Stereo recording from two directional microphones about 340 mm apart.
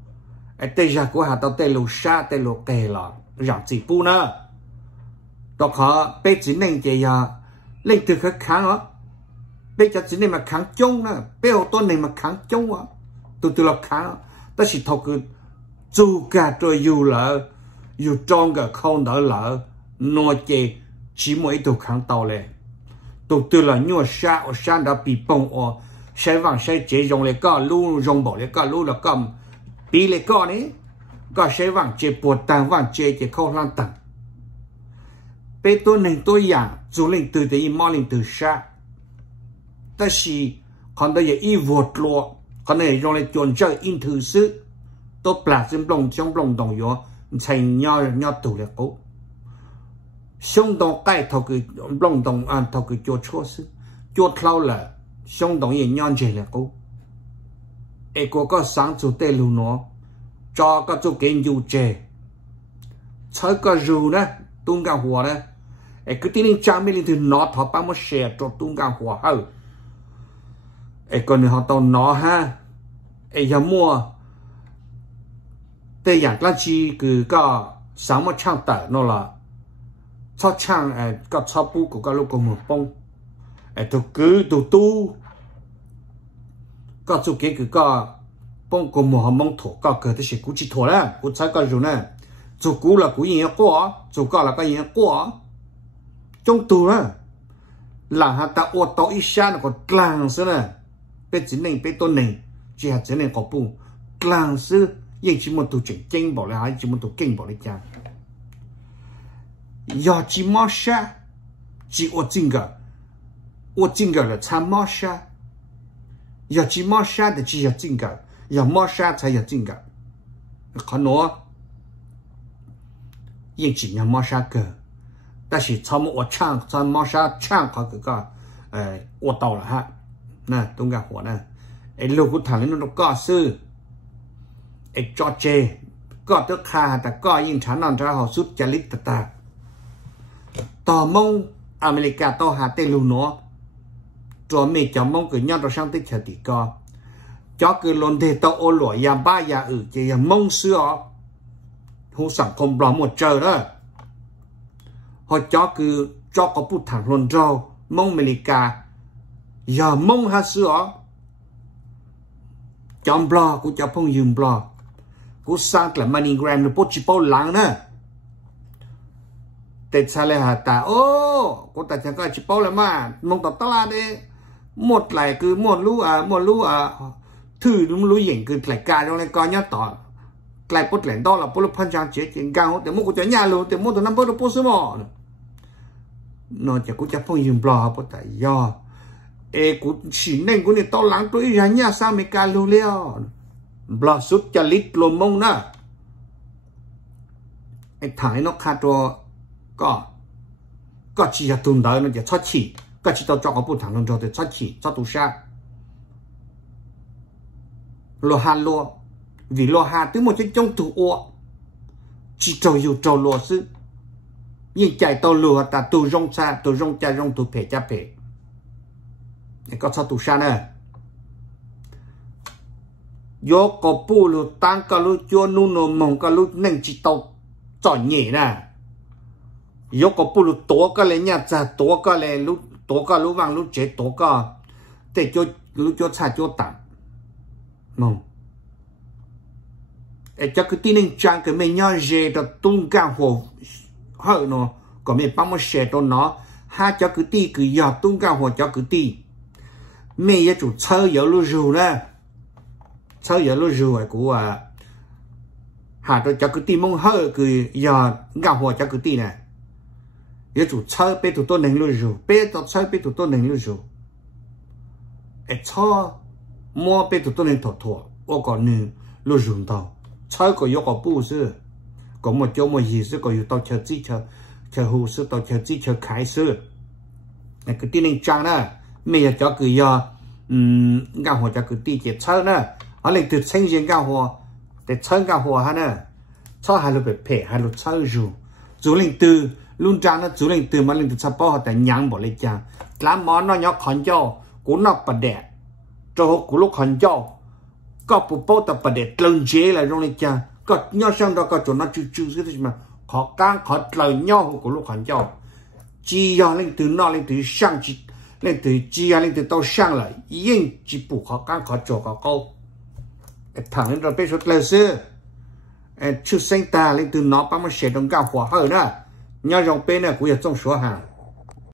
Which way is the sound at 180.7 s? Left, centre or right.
Centre.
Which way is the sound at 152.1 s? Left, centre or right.
Centre.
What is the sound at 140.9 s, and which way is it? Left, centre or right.
Speech, centre.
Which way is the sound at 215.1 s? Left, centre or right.
Centre.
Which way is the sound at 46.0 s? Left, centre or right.
Centre.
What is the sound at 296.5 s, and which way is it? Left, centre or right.
Speech, centre.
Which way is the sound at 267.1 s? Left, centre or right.
Centre.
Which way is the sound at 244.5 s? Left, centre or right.
Centre.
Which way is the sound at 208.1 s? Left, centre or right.
Centre.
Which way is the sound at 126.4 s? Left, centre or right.
Centre.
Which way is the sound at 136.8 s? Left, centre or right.
Centre.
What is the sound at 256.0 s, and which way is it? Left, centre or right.
Speech, centre.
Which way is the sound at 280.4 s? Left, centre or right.
Centre.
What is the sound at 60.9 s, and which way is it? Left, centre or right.
Speech, centre.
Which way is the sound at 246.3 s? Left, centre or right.
Left.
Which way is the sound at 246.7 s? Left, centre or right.
Centre.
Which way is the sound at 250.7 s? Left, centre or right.
Centre.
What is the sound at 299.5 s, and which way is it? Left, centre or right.
Speech, centre.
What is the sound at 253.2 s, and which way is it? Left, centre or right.
Speech, centre.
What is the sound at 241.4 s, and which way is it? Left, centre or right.
Speech, centre.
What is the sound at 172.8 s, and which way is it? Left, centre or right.
Speech, centre.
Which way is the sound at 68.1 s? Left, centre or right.
Centre.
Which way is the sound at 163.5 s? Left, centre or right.
Left.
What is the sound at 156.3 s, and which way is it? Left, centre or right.
Speech, centre.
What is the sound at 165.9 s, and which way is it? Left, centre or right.
Speech, centre.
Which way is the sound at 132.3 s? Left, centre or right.
Centre.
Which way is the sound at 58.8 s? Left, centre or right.
Centre.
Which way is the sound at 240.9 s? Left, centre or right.
Left.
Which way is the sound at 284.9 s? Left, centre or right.
Centre.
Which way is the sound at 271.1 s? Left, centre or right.
Centre.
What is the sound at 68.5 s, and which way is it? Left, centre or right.
Speech, centre.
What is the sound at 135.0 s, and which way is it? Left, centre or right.
Speech, centre.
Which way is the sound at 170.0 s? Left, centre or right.
Centre.